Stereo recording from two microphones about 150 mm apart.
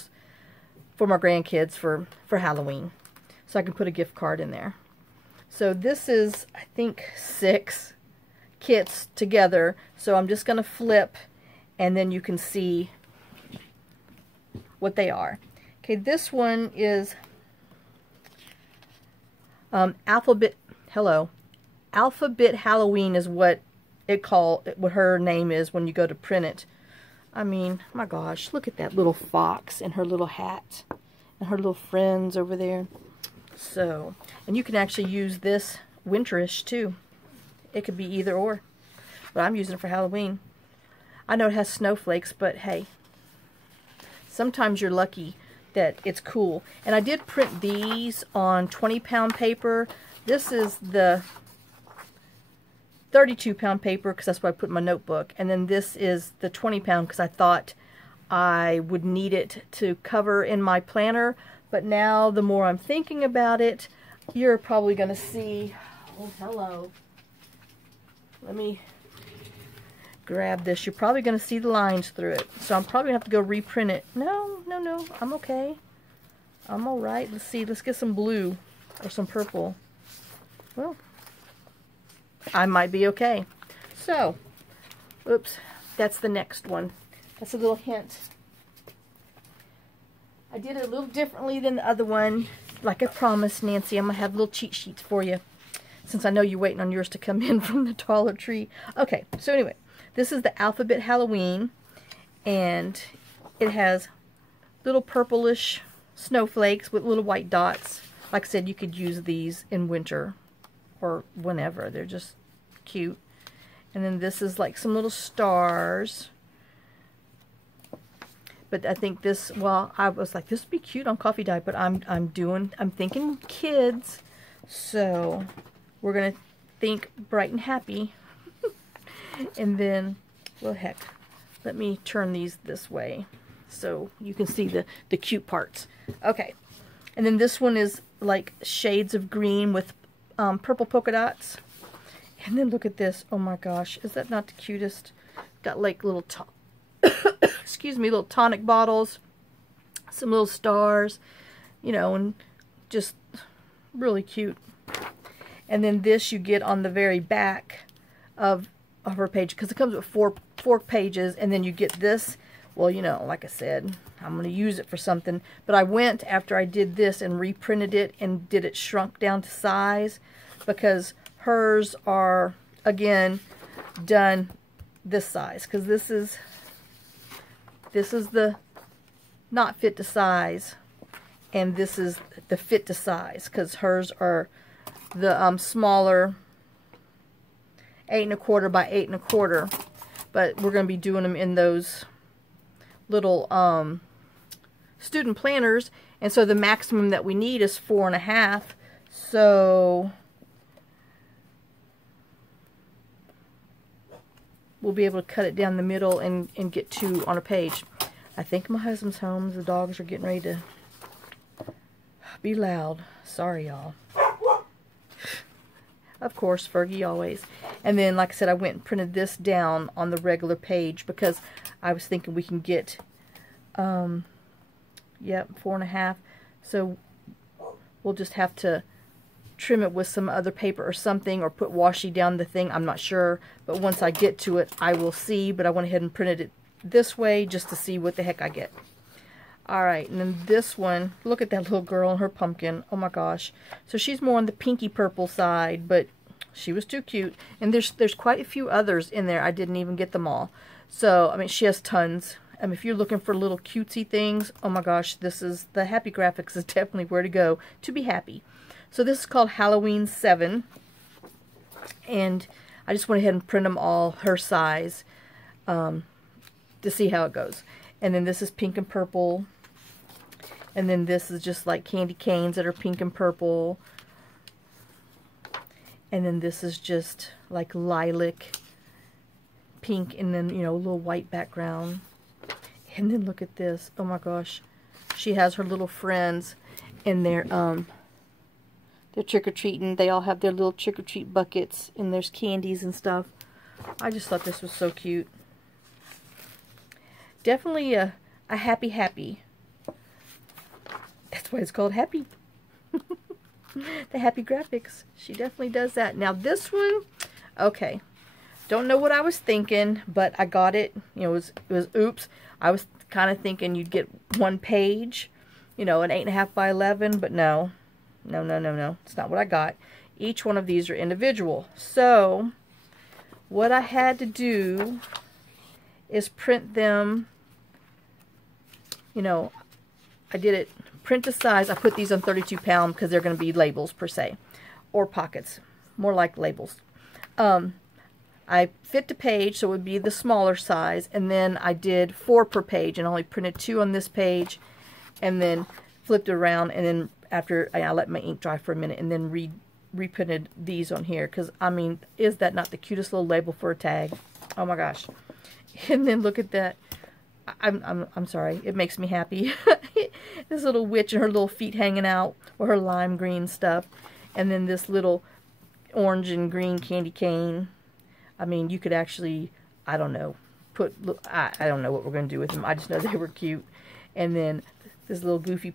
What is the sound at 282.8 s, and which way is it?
Speech, centre (ahead or behind).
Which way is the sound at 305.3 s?
Centre (ahead or behind).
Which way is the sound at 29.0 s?
20° right (ahead or behind).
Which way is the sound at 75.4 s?
Centre (ahead or behind).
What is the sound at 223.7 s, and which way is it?
Speech, 10° right (ahead or behind).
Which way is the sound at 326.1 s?
Centre (ahead or behind).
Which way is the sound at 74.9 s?
15° right (ahead or behind).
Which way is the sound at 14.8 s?
5° right (ahead or behind).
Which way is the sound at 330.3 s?
Centre (ahead or behind).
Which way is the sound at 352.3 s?
Centre (ahead or behind).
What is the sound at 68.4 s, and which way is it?
Speech, 15° left (ahead or behind).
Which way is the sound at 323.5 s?
Centre (ahead or behind).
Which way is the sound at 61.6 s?
15° right (ahead or behind).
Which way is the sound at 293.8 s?
Centre (ahead or behind).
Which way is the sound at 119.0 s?
5° right (ahead or behind).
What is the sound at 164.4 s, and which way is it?
Speech, centre (ahead or behind).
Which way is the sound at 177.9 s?
Centre (ahead or behind).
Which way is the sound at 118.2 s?
5° right (ahead or behind).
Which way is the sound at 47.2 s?
Centre (ahead or behind).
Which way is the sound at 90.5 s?
5° right (ahead or behind).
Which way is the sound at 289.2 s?
5° right (ahead or behind).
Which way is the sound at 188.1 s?
5° right (ahead or behind).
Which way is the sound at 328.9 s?
Centre (ahead or behind).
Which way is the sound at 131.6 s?
Centre (ahead or behind).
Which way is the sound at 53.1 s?
Centre (ahead or behind).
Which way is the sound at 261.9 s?
Centre (ahead or behind).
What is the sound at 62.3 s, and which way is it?
Speech, 10° left (ahead or behind).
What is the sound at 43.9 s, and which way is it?
A woman's voice, centre (ahead or behind).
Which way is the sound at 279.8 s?
Centre (ahead or behind).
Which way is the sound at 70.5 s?
Centre (ahead or behind).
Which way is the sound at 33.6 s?
Centre (ahead or behind).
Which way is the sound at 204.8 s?
5° right (ahead or behind).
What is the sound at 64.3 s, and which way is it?
Speech, 10° right (ahead or behind).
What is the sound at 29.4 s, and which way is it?
Speech, 5° right (ahead or behind).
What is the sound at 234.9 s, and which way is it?
Speech, 5° right (ahead or behind).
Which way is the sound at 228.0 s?
10° right (ahead or behind).